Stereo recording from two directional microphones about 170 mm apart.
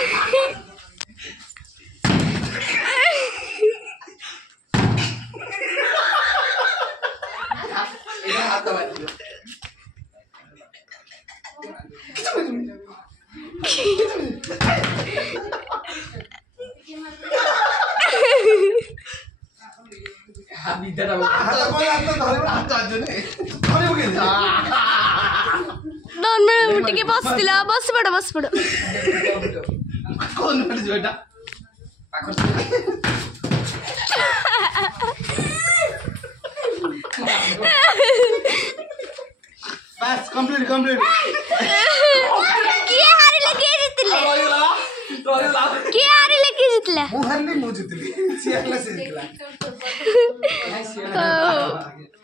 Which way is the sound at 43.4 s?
5° right (ahead or behind).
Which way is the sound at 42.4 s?
10° right (ahead or behind).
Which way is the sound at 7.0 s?
5° left (ahead or behind).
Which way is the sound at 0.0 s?
5° right (ahead or behind).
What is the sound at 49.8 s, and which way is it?
Whimper, 5° right (ahead or behind).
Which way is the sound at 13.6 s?
Centre (ahead or behind).